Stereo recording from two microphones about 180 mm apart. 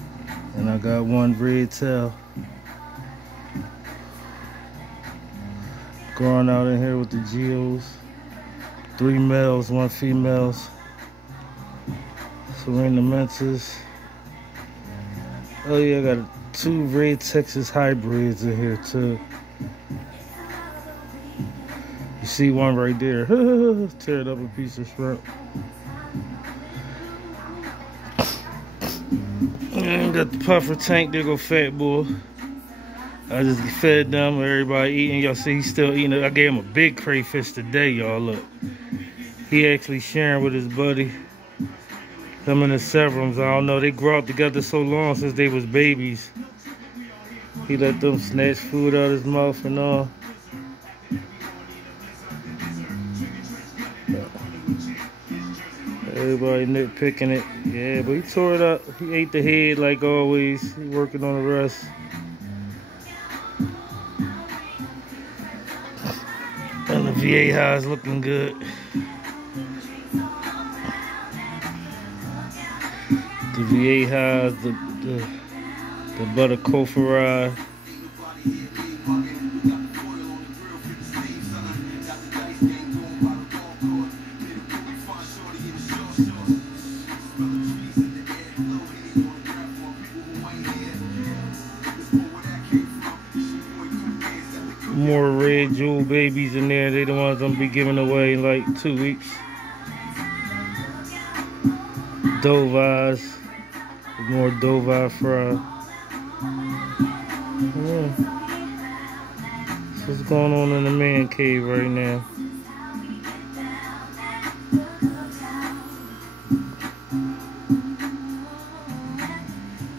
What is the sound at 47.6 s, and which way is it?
Speech, 15° right (ahead or behind).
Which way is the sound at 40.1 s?
10° right (ahead or behind).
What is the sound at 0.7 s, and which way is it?
Speech, 15° right (ahead or behind).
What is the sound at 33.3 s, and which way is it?
Speech, centre (ahead or behind).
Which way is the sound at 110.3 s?
10° right (ahead or behind).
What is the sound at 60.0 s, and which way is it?
Speech, 15° right (ahead or behind).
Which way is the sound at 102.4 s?
15° right (ahead or behind).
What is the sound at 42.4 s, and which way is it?
Speech, 10° right (ahead or behind).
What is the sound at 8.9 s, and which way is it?
Speech, 10° right (ahead or behind).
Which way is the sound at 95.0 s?
5° right (ahead or behind).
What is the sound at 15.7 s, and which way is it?
Speech, 15° right (ahead or behind).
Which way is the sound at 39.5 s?
5° right (ahead or behind).